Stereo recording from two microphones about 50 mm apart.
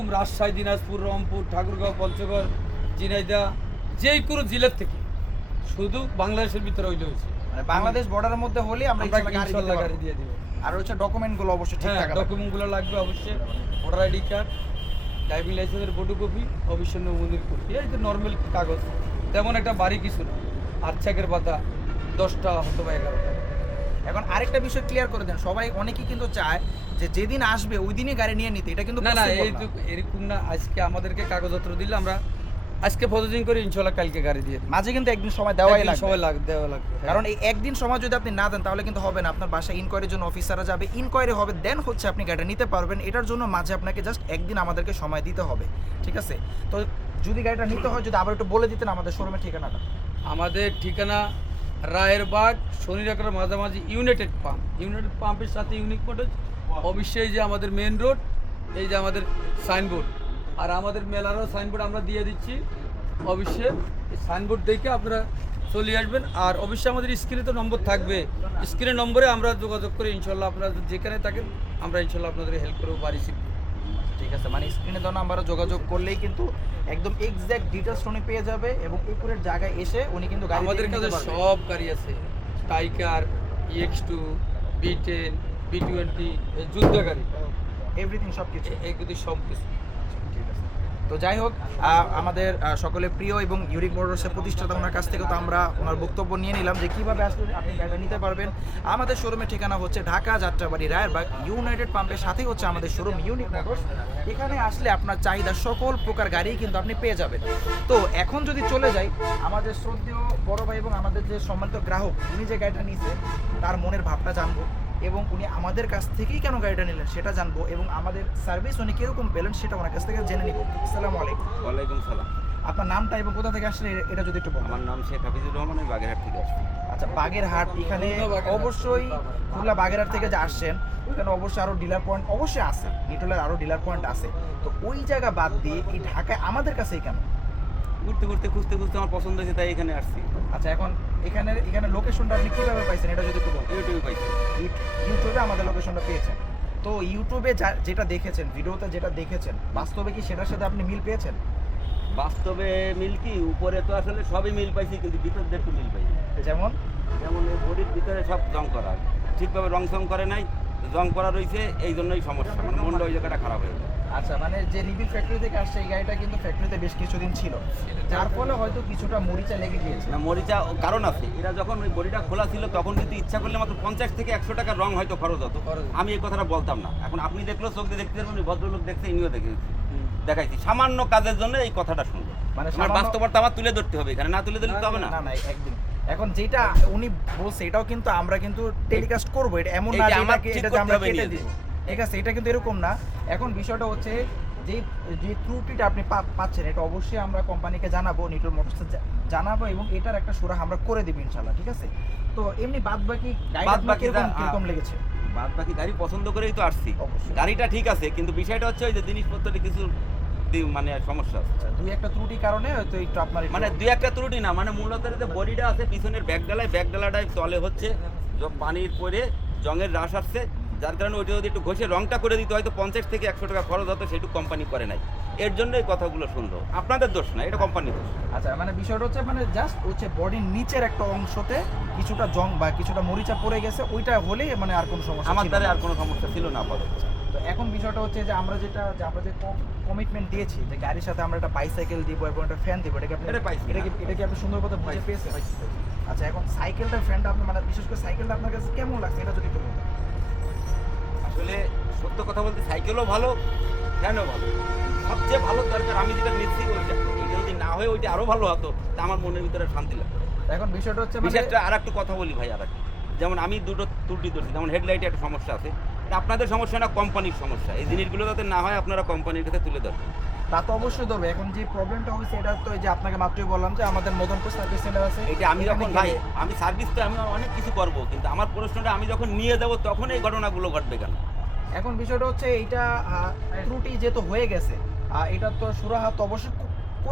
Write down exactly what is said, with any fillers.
রাজশাহী, দিনাজপুর, রংপুর, ঠাকুরগাঁও, পঞ্চগড়, ঝিনাইদহ, যে কোনো জেলার থেকে, শুধু বাংলাদেশের ভিতরে হইলে হয়েছে, মানে বাংলাদেশ বর্ডারের মধ্যে হলে আমরা ইনশাআল্লাহ গাড়ি দিয়ে দিব। আর হচ্ছে ডকুমেন্টগুলো অবশ্যই ঠিক থাকবে, ডকুমেন্টগুলো লাগবে অবশ্যই, ভোটার আইডি কার্ড, ড্রাইভিং লাইসেন্সের ফটোকপি, অবশ্যই নমুনির কপি, এই যে নর্মাল কাগজ, তেমন একটা বাড়ি কিছু না। আর চেকের পাতা দশটা অথবা এগারোটা। এখন আরেকটা বিষয় ক্লিয়ার করে দেন, সবাই অনেকেই কিন্তু চায় যে যেদিন আসবে ওই দিনই গাড়ি নিয়ে নিতে, এটা কিন্তু না না এরকম না। আজকে আমাদেরকে কাগজপত্র দিলে আমরা আজকে প্রসেসিং করে ইনশাআল্লাহ কালকে গাড়ি দিয়ে দিই। মাঝে কিন্তু একদিন সময় দেওয়াই লাগবে, সময় লাগবে দেওয়া লাগবে, কারণ এই একদিন সময় যদি আপনি না দেন তাহলে কিন্তু হবে না। আপনার বাসায় ইনকোয়ারির জন্য অফিসাররা যাবে, ইনকোয়ারি হবে, দেন হচ্ছে আপনি গাড়ি নিতে পারবেন। এটার জন্য মাঝে আপনাকে জাস্ট একদিন আমাদেরকে সময় দিতে হবে, ঠিক আছে? তো যদি গাড়িটা নিতে হয়, যদি আবার একটু বলে দিতেন আমাদের শোরুমের ঠিকানাটা। আমাদের ঠিকানা রায়েরবাগ, শনিরাকার মাঝামাঝি ইউনাইটেড পাম্প। ইউনাইটেড পাম্পের সাথে ইউনিক মোটর, অবশ্যই যে আমাদের মেন রোড, এই যে আমাদের সাইনবোর্ড, আর আমাদের মেলারও সাইনবোর্ড আমরা দিয়ে দিচ্ছি। অবশ্যই সাইনবোর্ড দেখে আপনারা চলে আসবেন। আর অবশ্যই আমাদের স্ক্রিনে তো নম্বর থাকবে, স্ক্রিনের নম্বরে আমরা যোগাযোগ করে ইনশাল্লাহ আপনারা যেখানে থাকেন আমরা ইনশাল্লাহ আপনাদের হেল্প করবো, বাড়ি শিখবো, ঠিক আছে? মানে স্ক্রিনে দেওয়া নাম্বারে যোগাযোগ করলেই কিন্তু একদম এক্সাক্ট ডিটেলস উনি পেয়ে যাবে, এবং একুরেট জায়গায় এসে উনি কিন্তু গাড়ি, আমাদের কাছে সব গাড়ি আছে, টাইকার, EX two, B ten, B twenty, যুদ্ধ গাড়ি, এভরিথিং সব কিছু, এগুলি সব কিছু। তো যাই হোক, আমাদের সকলে প্রিয় এবং ইউনিক মোটরসের প্রতিষ্ঠাতা ওনার কাছ থেকে তো আমরা ওনার বক্তব্য নিয়ে নিলাম যে কীভাবে আসলে আপনি গাড়িটা নিতে পারবেন। আমাদের শোরুমের ঠিকানা হচ্ছে ঢাকা যাত্রাবাড়ি রায়েরবাগ, ইউনাইটেড পাম্পের সাথেই হচ্ছে আমাদের শোরুম ইউনিক মোটরস। এখানে আসলে আপনার চাহিদা সকল প্রকার গাড়ি কিন্তু আপনি পেয়ে যাবেন। তো এখন যদি চলে যাই, আমাদের শ্রদ্ধেয় বড় ভাই এবং আমাদের যে সম্মানিত গ্রাহক, উনি যে গাড়িটা নিয়েছে তার মনের ভাবটা জানবো, এবং উনি আমাদের কাছ থেকেই কেন গাড়িটা নিলেন সেটা জানবো, এবং আমাদের সার্ভিস উনি কীরকম পেলেন সেটা ওনার কাছ থেকে জেনে নিব। আসসালামু আলাইকুম। ওয়ালাইকুম সালাম। আপনার নামটা এবং কোথা থেকে আসলে এটা যদি একটু বলেন। আমার নাম শেখ হাফিজুর রহমান, আমি বাগেরহাট থেকে আসছি। আচ্ছা, বাগেরহাট, এখানে অবশ্যই খুলনা বাগেরহাট থেকে যে আসছেন ওখানে অবশ্যই আরও ডিলার পয়েন্ট অবশ্যই আছে, নিটলের আরও ডিলার পয়েন্ট আছে। তো ওই জায়গা বাদ দিয়ে এই ঢাকায় আমাদের কাছেই কেন? ঘুরতে ঘুরতে খুঁজতে খুঁজতে আমার পছন্দ হয়েছে, তাই এখানে আসছি। আচ্ছা, এখন এখানে এখানে লোকেশনটা আপনি কীভাবে পাইছেন এটা যদি একটু বলেন। ইউটিউবে পাইছেন? ইউটিউবে আমাদের লোকেশনটা পেয়েছেন। তো ইউটিউবে যেটা দেখেছেন, ভিডিওতে যেটা দেখেছেন, বাস্তবে কি সেটার সাথে আপনি মিল পেয়েছেন? বাস্তবে মিল কি, উপরে তো আসলে সবই মিল পাইছি, কিন্তু ভিতর দিয়ে একটু মিল পাইছি। যেমন যেমন এই বডির ভিতরে সব জং করা, ঠিকভাবে রং সং করে নাই, জং করা রয়েছে, এই জন্যই সমস্যা, মানে মনটা ওই জায়গাটা খারাপ হয়ে যায়। আচ্ছা, মানে যে রিভিল ফ্যাক্টরি থেকে আসছে এই গাড়িটা কিন্তু ফ্যাক্টরিতে বেশ কিছুদিন ছিল, যার ফলে হয়তো কিছুটা মরিচা লেগে গিয়েছে। না, মরিচা কারণ আছে, এরা যখন ওই বডিটা খোলা ছিল তখন কিন্তু ইচ্ছা করলে মাত্র পঞ্চাশ থেকে একশো টাকা রং হয়তো খরচ হতো, আমি এই কথাটা বলতাম না। এখন আপনি দেখলেও চোখ দিয়ে দেখতে পারবেন, ভদ্রলোক দেখতে, ইনিও দেখে দেখাইছি, সামান্য কাজের জন্য এই কথাটা শুনবো, মানে বাস্তবতা আমার তুলে ধরতে হবে, এখানে না তুলে ধরলে তো হবে না। না একদিন এখন যেটা উনি বলছে এটাও কিন্তু আমরা কিন্তু টেলিকাস্ট করবো, এটা এমন না যে আমরা কেটে দিই, ঠিক আছে? এটা কিন্তু এরকম না। এখন বিষয়টা হচ্ছে যে যে ত্রুটিটা আপনি পাচ্ছেন এটা অবশ্যই আমরা কোম্পানিকে জানাবো, নিটল মোটরসে জানাবো, এবং এটার একটা সুরাহা আমরা করে দেব ইনশাআল্লাহ, ঠিক আছে? তো এমনি বাদ বাকি বাদ বাকি কিরকম লেগেছে? বাদ বাকি গাড়ি পছন্দ করেই তো আসছি, গাড়িটা ঠিক আছে, কিন্তু বিষয়টা হচ্ছে ওই যে জিনিসপত্রটা কিছু মানে সমস্যা আছে, দুই একটা ত্রুটি কারণে হয়তো একটু আপনার, মানে দুই একটা ত্রুটি না, মানে মূলত যে বডিটা আছে পিছনের ব্যাকডালায়, ব্যাকডালাটাই তলে হচ্ছে পানির পরে জঙের রাশ আসছে, যার কারণে ওইটা যদি একটু ঘষে রংটা করে দিতে হয়তো পঞ্চাশ থেকে একশো টাকা খরচ হতো, সেইটুকু কোম্পানি করে নাই, এর জন্য এই কথাগুলো শুনলো। আপনাদের দোষ না, এটা কোম্পানির দোষ। আচ্ছা, মানে বিষয়টা হচ্ছে মানে জাস্ট হচ্ছে বডির নিচের একটা অংশতে কিছুটা জং বা কিছুটা মরিচা পড়ে গেছে, ওইটা হলেই মানে আর কোনো সমস্যা, আমার দ্বারা আর কোনো সমস্যা ছিল না আপাতত। তো এখন বিষয়টা হচ্ছে যে আমরা যেটা যে আমরা যে কমিটমেন্ট দিয়েছি যে গাড়ির সাথে আমরা একটা বাইসাইকেল দিব এবং একটা ফ্যান দিব, এটাকে আপনি এটা পাইছেন? এটা কি এটা কি আপনি সুন্দর কথা বুঝে পেয়েছেন? আচ্ছা, এখন সাইকেলটা ফ্যানটা আপনি মানে বিশেষ করে সাইকেলটা আপনার কাছে কেমন লাগছে এটা যদি একটু বলতেন। আসলে সত্য কথা বলতে সাইকেলও ভালো, ফ্যানও ভালো, সবচেয়ে ভালো দরকার আমি যেটা নিচ্ছি ওইটা, এটা যদি না হয় ওইটা আরও ভালো হতো, তা আমার মনের ভিতরে শান্তি লাগতো। এখন বিষয়টা হচ্ছে বিশেষটা আর একটু কথা বলি ভাই, আর যেমন আমি দুটো ত্রুটি ধরছি, যেমন হেডলাইটে একটা সমস্যা আছে, আপনাদের সমস্যা না কোম্পানির সমস্যা, এই জিনিসগুলো যাতে না হয় আপনারা কোম্পানির কাছে তুলে ধরবেন। তা তো অবশ্যই ধরবে। এখন যে প্রবলেমটা হয়েছে এটা তো যে আপনাকে মাত্রই বললাম যে আমাদের মদনপুর সার্ভিস সেন্টার আছে, এটা আমি যখন ভাই আমি সার্ভিস তো আমি অনেক কিছু করব, কিন্তু আমার প্রশ্নটা আমি যখন নিয়ে যাব তখন এই ঘটনাগুলো ঘটবে কেন? এখন বিষয়টা হচ্ছে এইটা ত্রুটি যেহেতু হয়ে গেছে, এটা তো সুরাহা তো অবশ্যই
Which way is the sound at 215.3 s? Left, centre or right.
Centre.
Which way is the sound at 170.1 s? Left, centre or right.
Centre.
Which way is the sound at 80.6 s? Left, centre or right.
Right.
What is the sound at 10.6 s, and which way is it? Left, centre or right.
A man's voice, centre.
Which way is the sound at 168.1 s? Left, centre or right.
Right.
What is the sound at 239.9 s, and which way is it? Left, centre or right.
Speech, centre.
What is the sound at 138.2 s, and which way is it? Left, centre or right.
A man's voice, centre.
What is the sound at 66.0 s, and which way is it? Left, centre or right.
A man's voice, centre.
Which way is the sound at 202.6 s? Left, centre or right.
Centre.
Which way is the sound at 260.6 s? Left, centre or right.
Right.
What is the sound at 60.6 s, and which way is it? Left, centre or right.
A man's voice, right.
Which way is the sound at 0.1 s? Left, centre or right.
Right.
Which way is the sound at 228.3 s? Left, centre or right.
Right.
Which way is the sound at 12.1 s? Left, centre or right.
Right.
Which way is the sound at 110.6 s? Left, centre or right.
Right.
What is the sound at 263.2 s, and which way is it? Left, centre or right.
Speech, centre.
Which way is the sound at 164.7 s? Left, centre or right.
Right.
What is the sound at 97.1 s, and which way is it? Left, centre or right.
Speech, right.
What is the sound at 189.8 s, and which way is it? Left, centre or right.
Speech, centre.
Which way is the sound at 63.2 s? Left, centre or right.
Centre.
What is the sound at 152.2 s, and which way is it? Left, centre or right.
Speech, right.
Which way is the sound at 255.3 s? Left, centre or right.
Right.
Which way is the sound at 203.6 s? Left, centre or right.
Centre.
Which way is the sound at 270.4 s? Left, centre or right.
Right.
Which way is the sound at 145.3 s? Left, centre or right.
Right.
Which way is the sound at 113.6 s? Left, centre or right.
Right.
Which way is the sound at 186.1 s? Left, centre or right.
Right.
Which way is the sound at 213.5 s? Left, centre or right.
Centre.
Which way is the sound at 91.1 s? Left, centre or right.
Centre.